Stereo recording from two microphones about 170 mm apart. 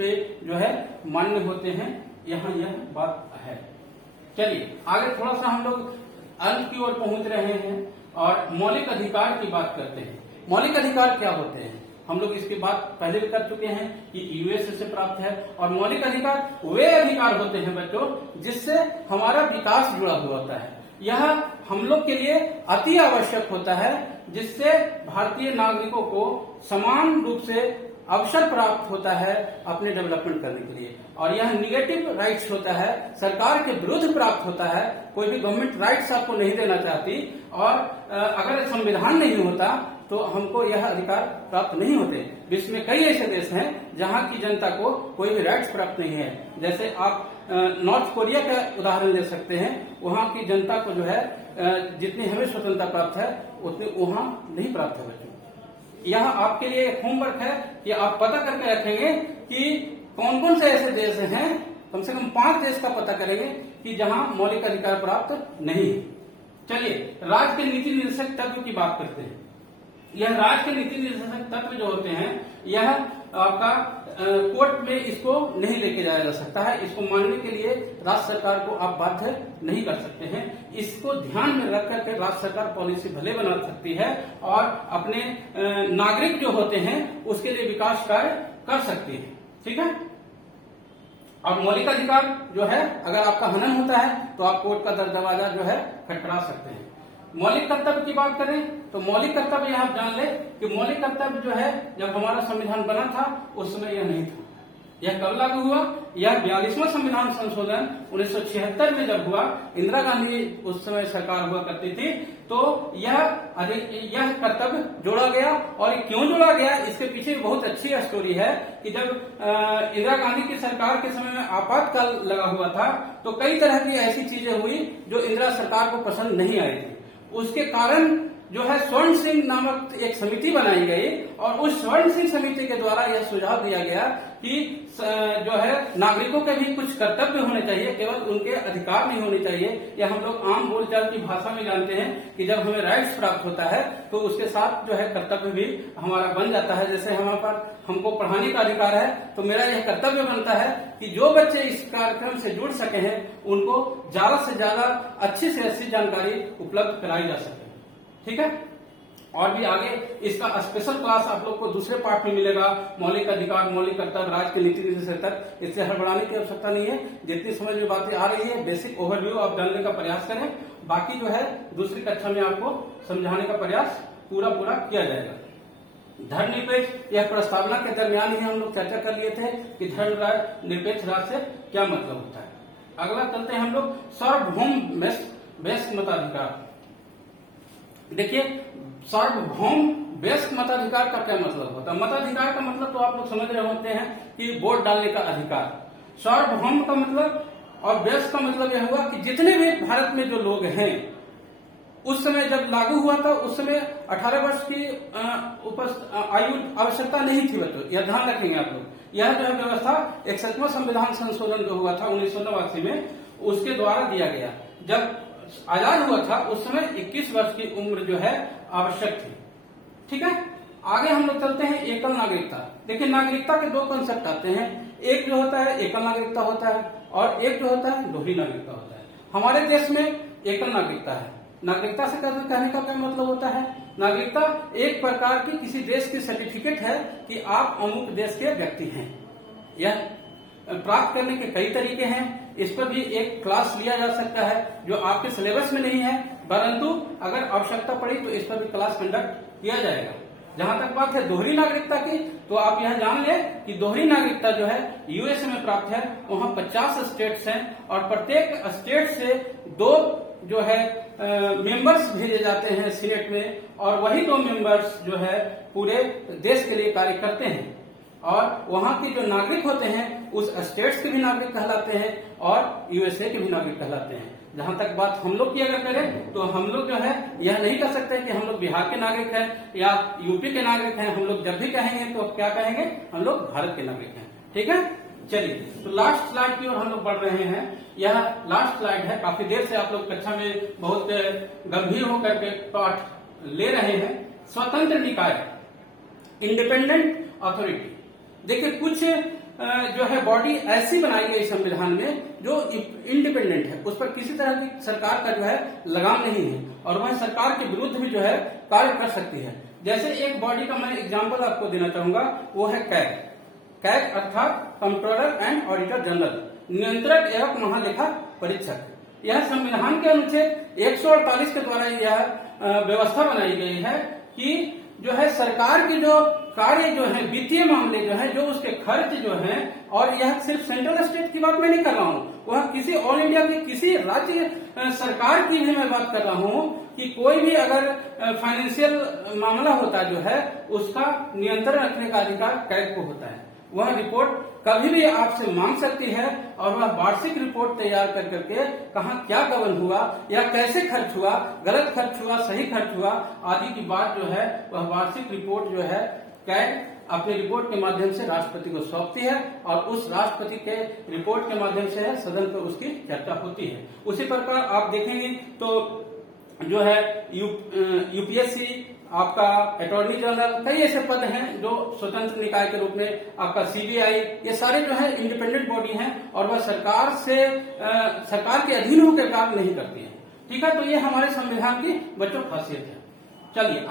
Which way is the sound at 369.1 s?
15° left (ahead or behind).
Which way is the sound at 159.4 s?
20° left (ahead or behind).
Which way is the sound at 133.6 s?
15° left (ahead or behind).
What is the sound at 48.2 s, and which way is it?
Speech, 15° left (ahead or behind).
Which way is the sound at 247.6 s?
15° left (ahead or behind).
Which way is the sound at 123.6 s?
20° left (ahead or behind).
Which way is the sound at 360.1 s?
15° left (ahead or behind).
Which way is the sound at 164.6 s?
20° left (ahead or behind).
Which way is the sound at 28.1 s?
15° left (ahead or behind).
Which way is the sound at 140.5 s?
15° left (ahead or behind).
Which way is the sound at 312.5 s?
15° left (ahead or behind).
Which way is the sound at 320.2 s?
15° left (ahead or behind).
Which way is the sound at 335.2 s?
15° left (ahead or behind).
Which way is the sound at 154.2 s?
15° left (ahead or behind).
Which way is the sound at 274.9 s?
15° left (ahead or behind).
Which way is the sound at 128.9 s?
20° left (ahead or behind).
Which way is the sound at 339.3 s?
15° left (ahead or behind).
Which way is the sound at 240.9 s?
15° left (ahead or behind).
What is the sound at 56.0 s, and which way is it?
Speech, 15° left (ahead or behind).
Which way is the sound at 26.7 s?
15° left (ahead or behind).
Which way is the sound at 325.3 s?
20° left (ahead or behind).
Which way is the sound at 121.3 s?
15° left (ahead or behind).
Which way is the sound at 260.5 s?
10° left (ahead or behind).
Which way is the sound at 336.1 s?
15° left (ahead or behind).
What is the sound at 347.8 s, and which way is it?
A man's voice, 15° left (ahead or behind).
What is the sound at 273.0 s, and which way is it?
Speech, 15° left (ahead or behind).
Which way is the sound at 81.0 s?
15° left (ahead or behind).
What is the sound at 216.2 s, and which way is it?
Speech, 10° left (ahead or behind).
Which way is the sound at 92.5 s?
15° left (ahead or behind).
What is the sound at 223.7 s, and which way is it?
Speech, 20° left (ahead or behind).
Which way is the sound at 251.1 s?
15° left (ahead or behind).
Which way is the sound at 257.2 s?
10° left (ahead or behind).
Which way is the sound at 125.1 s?
15° left (ahead or behind).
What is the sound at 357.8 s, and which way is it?
A man's voice, 15° left (ahead or behind).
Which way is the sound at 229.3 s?
15° left (ahead or behind).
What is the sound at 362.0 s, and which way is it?
Speech, 15° left (ahead or behind).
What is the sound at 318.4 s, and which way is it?
A man's voice, 15° left (ahead or behind).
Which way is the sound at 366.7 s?
10° left (ahead or behind).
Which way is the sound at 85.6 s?
10° left (ahead or behind).